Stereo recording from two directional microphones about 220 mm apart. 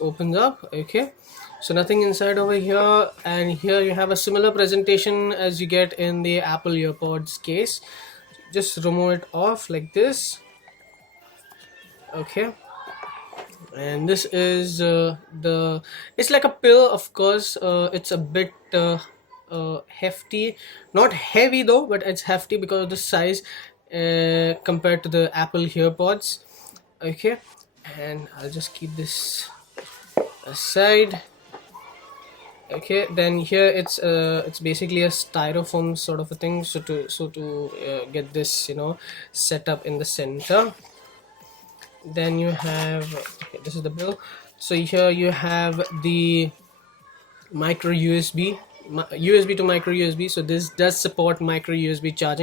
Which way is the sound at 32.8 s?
50° left (ahead or behind).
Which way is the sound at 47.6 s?
50° left (ahead or behind).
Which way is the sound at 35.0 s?
50° left (ahead or behind).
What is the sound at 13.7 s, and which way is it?
Speech, 50° left (ahead or behind).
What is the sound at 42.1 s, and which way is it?
Speech, 50° left (ahead or behind).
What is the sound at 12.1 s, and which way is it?
Speech, 50° left (ahead or behind).